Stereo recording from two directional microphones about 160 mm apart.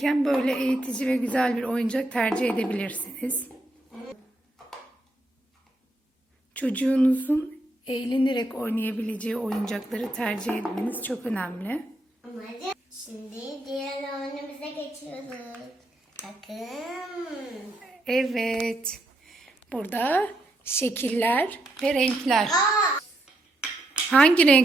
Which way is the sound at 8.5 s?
15° left (ahead or behind).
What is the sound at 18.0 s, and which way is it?
A woman's voice, centre (ahead or behind).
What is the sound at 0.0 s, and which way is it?
A woman's voice, centre (ahead or behind).